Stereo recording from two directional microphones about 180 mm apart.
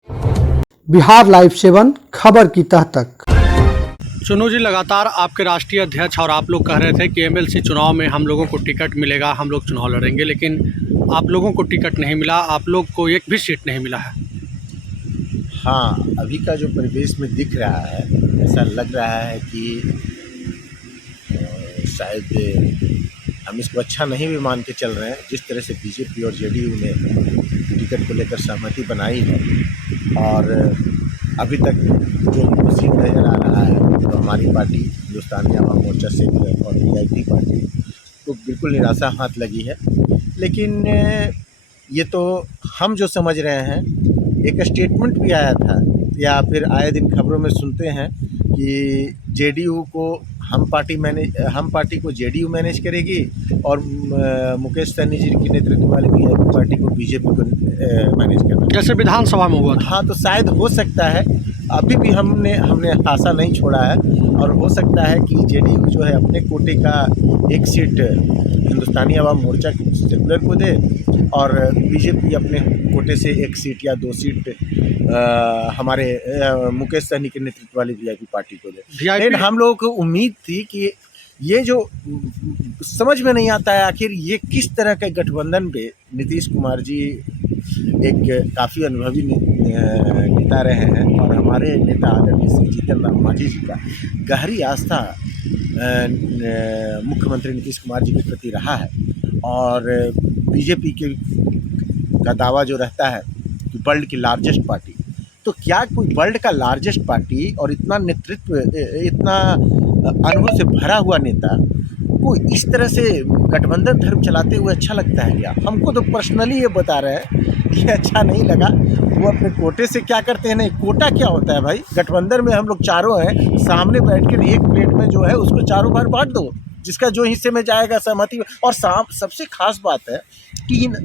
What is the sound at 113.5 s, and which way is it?
Speech, 10° left (ahead or behind).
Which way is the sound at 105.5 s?
10° left (ahead or behind).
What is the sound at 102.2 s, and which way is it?
Speech, 10° left (ahead or behind).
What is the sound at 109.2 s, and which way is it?
Speech, 10° left (ahead or behind).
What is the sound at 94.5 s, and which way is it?
Speech, 10° left (ahead or behind).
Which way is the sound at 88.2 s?
10° left (ahead or behind).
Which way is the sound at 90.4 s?
5° left (ahead or behind).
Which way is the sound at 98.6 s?
10° left (ahead or behind).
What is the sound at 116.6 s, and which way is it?
Speech, 5° left (ahead or behind).